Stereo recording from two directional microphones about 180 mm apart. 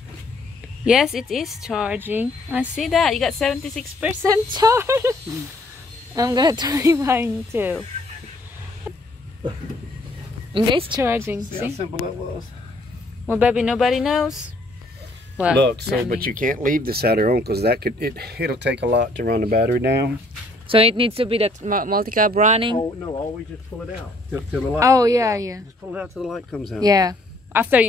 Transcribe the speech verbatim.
Yes, it is charging. I see that. You got seventy-six percent charge. Mm. I'm gonna try mine too. And it's charging. See, see how simple that was? Well, baby, nobody knows. Well, look, so but you can't leave this out on because that could it. It'll take a lot to run the battery down. So it needs to be that multi-cab running. Oh no! Always just pull it out till, till the light. Oh yeah, out. yeah. Just pull it out till the light comes out. Yeah. After you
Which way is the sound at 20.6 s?
30° right (ahead or behind).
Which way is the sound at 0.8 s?
Centre (ahead or behind).